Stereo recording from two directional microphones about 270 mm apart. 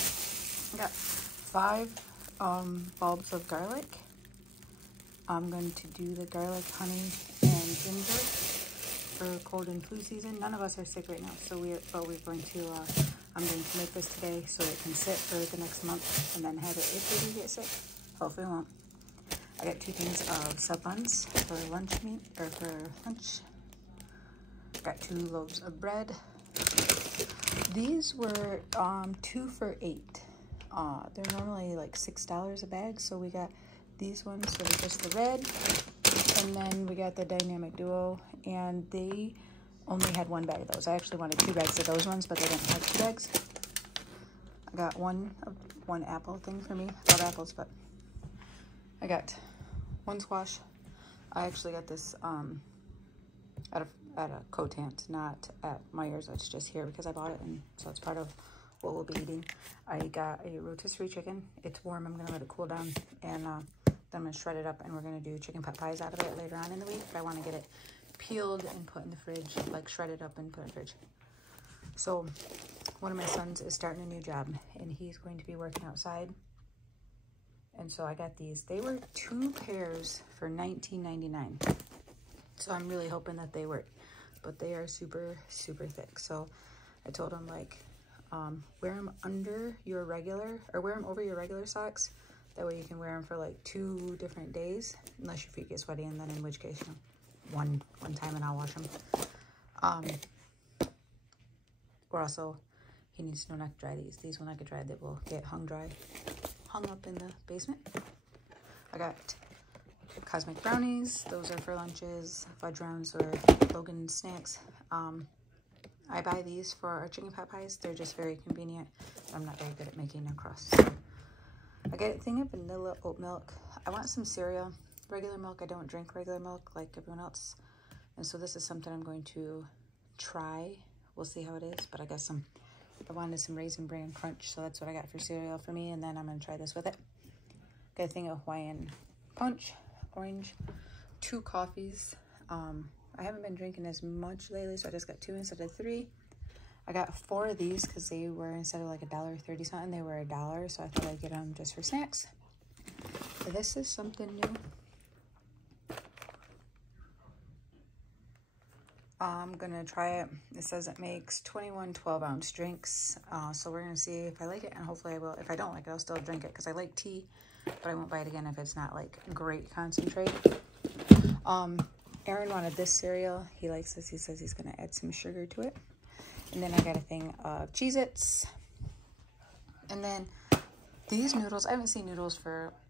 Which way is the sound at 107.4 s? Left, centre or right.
Centre.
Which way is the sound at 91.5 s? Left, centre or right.
Centre.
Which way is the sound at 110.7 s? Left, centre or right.
Centre.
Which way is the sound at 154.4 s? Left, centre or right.
Centre.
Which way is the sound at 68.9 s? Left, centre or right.
Centre.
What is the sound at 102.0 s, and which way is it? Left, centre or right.
Speech, centre.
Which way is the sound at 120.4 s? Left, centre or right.
Centre.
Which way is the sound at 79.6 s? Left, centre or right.
Centre.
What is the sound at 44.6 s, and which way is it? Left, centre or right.
Speech, centre.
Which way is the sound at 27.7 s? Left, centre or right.
Centre.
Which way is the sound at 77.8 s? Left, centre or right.
Centre.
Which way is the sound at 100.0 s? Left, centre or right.
Centre.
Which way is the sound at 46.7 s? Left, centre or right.
Centre.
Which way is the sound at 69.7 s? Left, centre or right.
Centre.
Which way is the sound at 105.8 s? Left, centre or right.
Centre.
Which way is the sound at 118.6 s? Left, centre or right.
Centre.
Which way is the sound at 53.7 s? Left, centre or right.
Centre.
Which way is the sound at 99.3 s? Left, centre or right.
Centre.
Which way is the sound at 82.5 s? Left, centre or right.
Centre.